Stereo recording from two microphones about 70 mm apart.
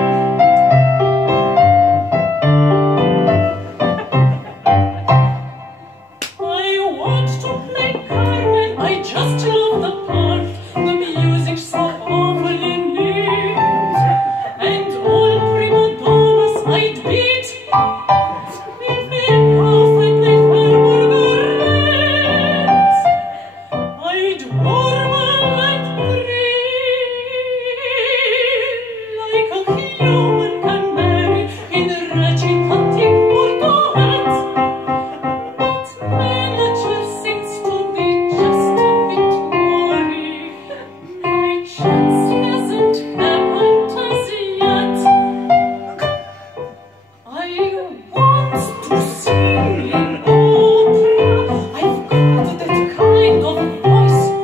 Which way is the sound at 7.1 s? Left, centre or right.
Right.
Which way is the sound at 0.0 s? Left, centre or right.
Right.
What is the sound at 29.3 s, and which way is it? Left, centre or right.
Music, right.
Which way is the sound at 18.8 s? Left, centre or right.
Right.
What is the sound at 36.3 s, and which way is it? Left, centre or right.
Music, right.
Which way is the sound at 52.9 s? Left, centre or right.
Right.